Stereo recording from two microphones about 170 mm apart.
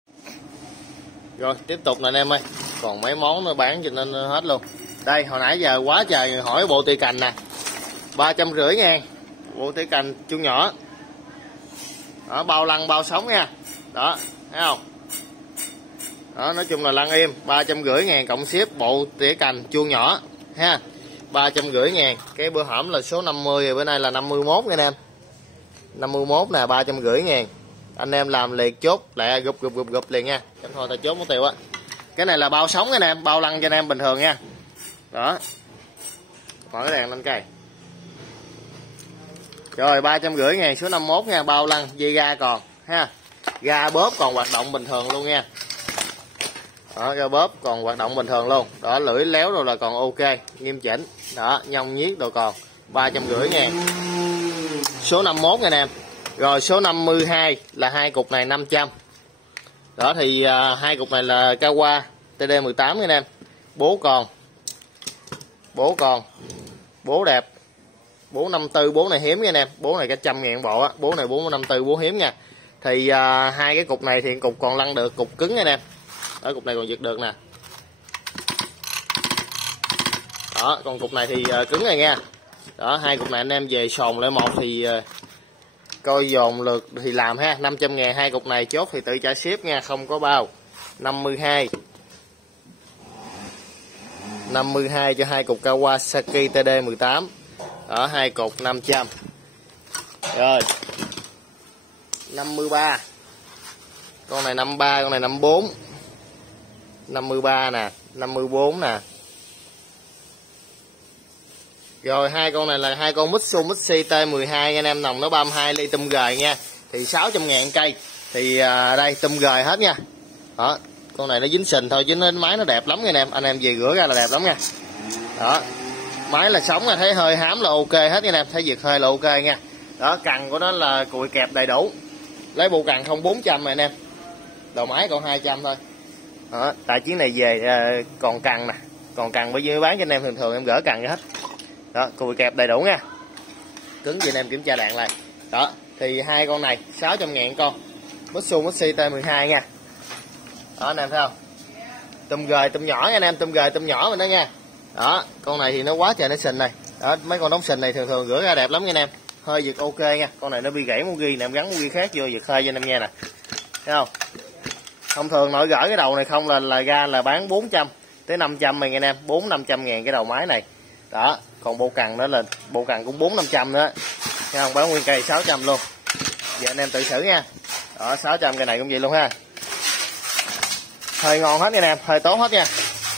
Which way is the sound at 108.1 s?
15° right (ahead or behind).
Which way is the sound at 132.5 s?
25° left (ahead or behind).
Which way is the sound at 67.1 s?
15° left (ahead or behind).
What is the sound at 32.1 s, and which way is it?
Speech, 20° left (ahead or behind).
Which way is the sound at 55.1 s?
35° left (ahead or behind).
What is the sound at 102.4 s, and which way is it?
Speech, 25° right (ahead or behind).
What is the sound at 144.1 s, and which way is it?
Speech, 20° left (ahead or behind).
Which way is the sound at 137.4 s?
15° left (ahead or behind).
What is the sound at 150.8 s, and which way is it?
Speech, 15° left (ahead or behind).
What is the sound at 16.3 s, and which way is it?
A man's voice, 15° left (ahead or behind).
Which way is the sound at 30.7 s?
35° left (ahead or behind).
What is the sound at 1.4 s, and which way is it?
A man's voice, 35° left (ahead or behind).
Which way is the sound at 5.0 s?
20° left (ahead or behind).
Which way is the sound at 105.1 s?
20° left (ahead or behind).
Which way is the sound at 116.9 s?
20° left (ahead or behind).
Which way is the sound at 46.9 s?
20° left (ahead or behind).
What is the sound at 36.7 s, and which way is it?
Speech, 15° left (ahead or behind).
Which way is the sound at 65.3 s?
20° left (ahead or behind).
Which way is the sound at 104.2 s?
Centre (ahead or behind).